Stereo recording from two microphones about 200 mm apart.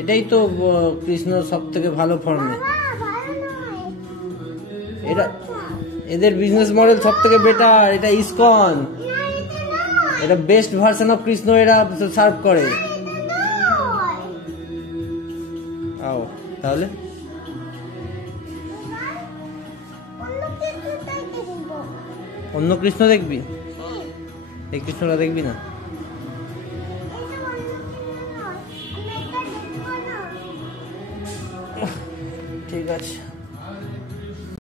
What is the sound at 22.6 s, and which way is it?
A man's voice, 45° left (ahead or behind).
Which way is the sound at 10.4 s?
45° left (ahead or behind).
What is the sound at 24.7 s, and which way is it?
A man's voice, 45° left (ahead or behind).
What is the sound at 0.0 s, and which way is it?
A man's voice, 45° left (ahead or behind).